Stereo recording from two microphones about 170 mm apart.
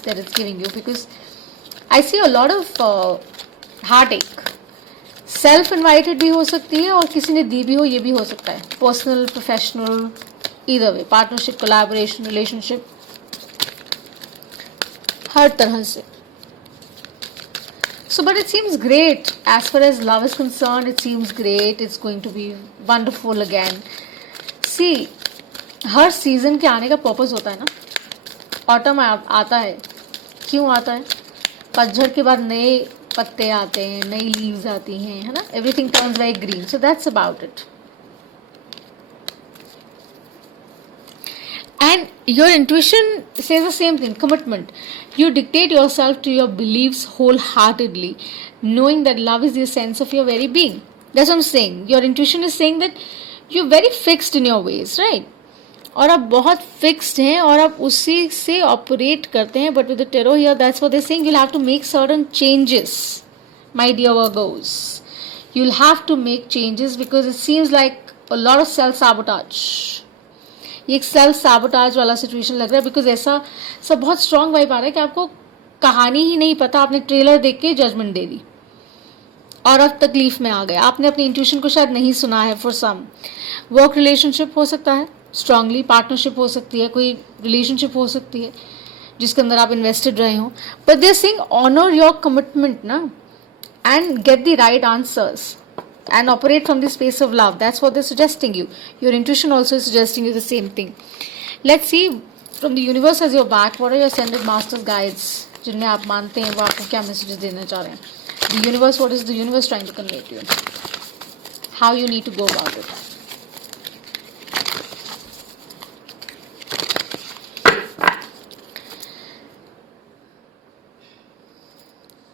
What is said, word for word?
that it's giving you, because I see a lot of uh, heartache. Self invited भी हो सकती है और किसी ने दी भी हो, ये भी हो सकता है. Personal, professional, either way, partnership, collaboration, relationship, हर तरह से. So but it seems great as far as love is concerned. It seems great. It's going to be wonderful again. See, her season के आने का पर्पस होता है ना. Autumn आता है, क्यों आता है? पतझड़ के बाद नए पत्ते आते हैं, नई लीव्स आती हैं, है ना. Everything turns like green. So that's about it. And your intuition says the same thing, commitment. You dictate yourself to your beliefs wholeheartedly, knowing that love is the essence of your very being. That's what I'm saying. Your intuition is saying that you're very fixed in your ways, right? और आप बहुत fixed हैं और आप उसी से operate करते हैं. But with the tarot here, that's what they're saying. You'll have to make certain changes, my dear Virgos. You'll have to make changes because it seems like a lot of self-sabotage. ये एक self sabotage वाला situation लग रहा है. Because ऐसा सब बहुत strong vibe आ रहा है कि आपको कहानी ही नहीं पता, आपने ट्रेलर देख के जजमेंट दे दी और अब तकलीफ में आ गए. आपने अपनी इंट्यूशन को शायद नहीं सुना है. फॉर सम वर्क रिलेशनशिप हो सकता है, स्ट्रांगली पार्टनरशिप हो सकती है, कोई रिलेशनशिप हो सकती है जिसके अंदर आप इन्वेस्टेड रहे हो. But they are saying honour your commitment ना, and get the right answers. And operate from the space of love. That's what they're suggesting you. Your intuition also is suggesting you the same thing. Let's see from the universe as your back. What are your ascended masters guides? जिन्हें आप मानते हैं वो आपको क्या messages देना चाह रहे हैं? The universe. What is the universe trying to convey to you? How you need to go about it?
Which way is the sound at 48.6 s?
45° right (ahead or behind).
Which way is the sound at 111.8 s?
45° right (ahead or behind).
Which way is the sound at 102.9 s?
50° right (ahead or behind).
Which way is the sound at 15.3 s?
50° right (ahead or behind).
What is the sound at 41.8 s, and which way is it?
A woman's voice, 75° right (ahead or behind).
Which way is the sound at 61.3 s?
50° right (ahead or behind).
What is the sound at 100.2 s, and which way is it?
A woman's voice, 80° right.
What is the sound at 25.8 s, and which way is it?
A woman's voice, 40° right (ahead or behind).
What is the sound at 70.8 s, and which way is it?
A woman's voice, 50° right (ahead or behind).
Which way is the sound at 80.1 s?
50° right (ahead or behind).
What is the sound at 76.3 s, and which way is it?
A woman's voice, 55° right (ahead or behind).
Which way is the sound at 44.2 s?
45° right (ahead or behind).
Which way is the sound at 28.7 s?
40° right (ahead or behind).